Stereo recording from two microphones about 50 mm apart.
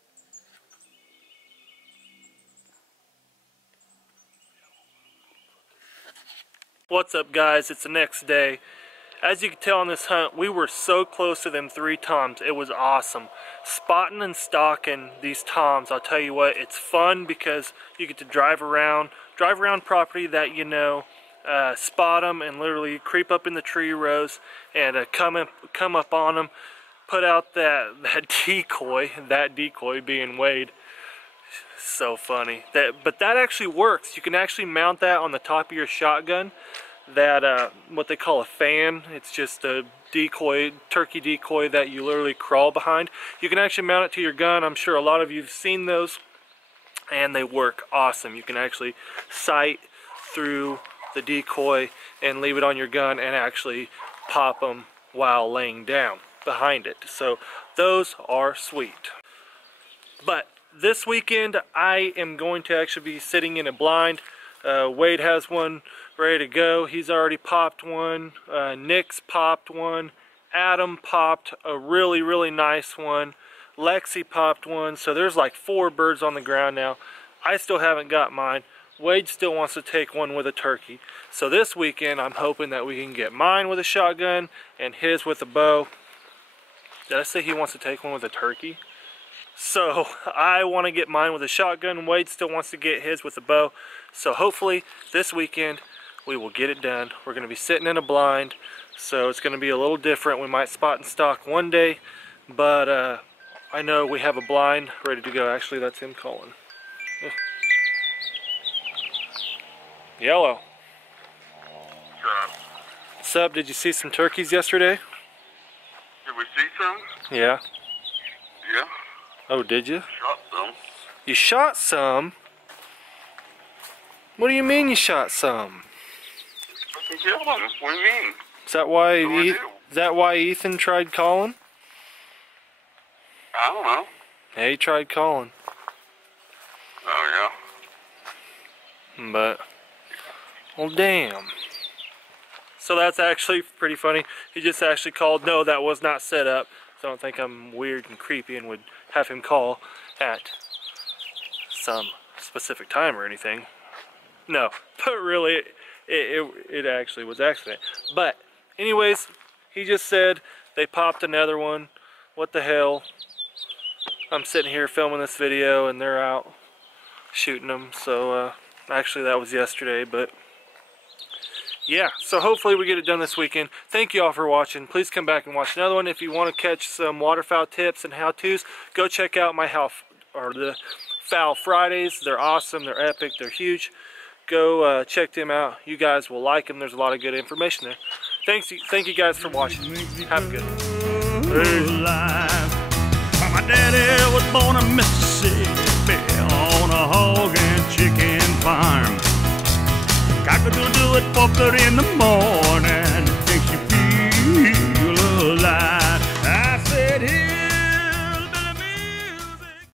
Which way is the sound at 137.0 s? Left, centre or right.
Right.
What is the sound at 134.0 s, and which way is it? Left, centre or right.
Speech, centre.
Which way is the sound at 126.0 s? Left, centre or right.
Centre.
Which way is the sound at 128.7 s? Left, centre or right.
Centre.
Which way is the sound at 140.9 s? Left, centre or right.
Centre.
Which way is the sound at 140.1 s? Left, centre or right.
Centre.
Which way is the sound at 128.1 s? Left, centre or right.
Right.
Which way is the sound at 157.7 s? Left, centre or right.
Centre.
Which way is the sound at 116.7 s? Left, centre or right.
Centre.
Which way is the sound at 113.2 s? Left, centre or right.
Centre.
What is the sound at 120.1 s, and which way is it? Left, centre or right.
Radio, right.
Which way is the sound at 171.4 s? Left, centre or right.
Centre.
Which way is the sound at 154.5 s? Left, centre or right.
Centre.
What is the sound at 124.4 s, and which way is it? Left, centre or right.
Speech, centre.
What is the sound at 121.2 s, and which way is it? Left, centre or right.
Speech, centre.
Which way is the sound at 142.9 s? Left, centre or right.
Centre.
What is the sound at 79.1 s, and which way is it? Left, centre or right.
Speech, centre.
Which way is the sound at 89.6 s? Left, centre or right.
Centre.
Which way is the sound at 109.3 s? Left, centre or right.
Left.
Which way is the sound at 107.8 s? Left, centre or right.
Centre.